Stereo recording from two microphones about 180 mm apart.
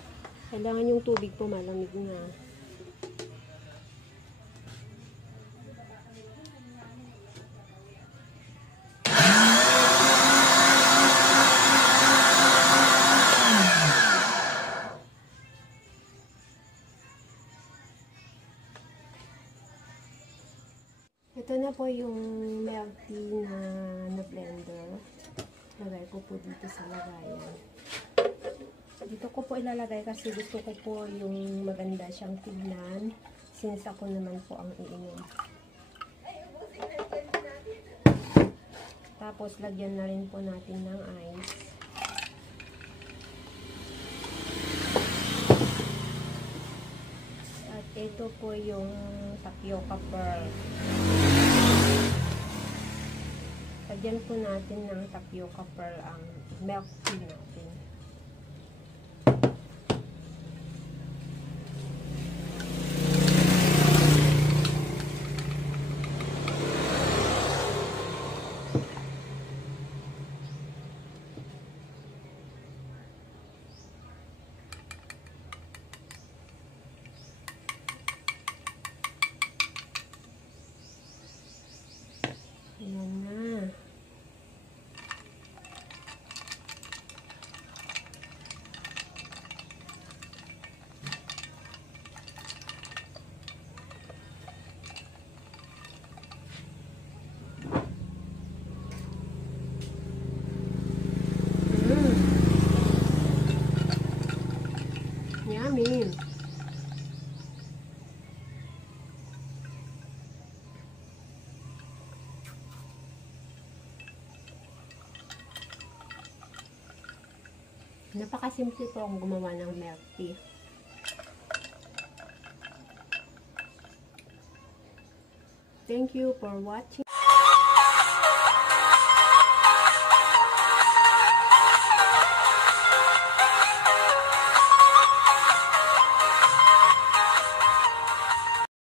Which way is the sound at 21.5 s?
15° left (ahead or behind).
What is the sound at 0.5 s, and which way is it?
Speech, 35° left (ahead or behind).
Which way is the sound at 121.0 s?
5° right (ahead or behind).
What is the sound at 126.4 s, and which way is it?
Speech, 5° left (ahead or behind).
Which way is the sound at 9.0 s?
10° left (ahead or behind).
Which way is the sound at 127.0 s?
30° left (ahead or behind).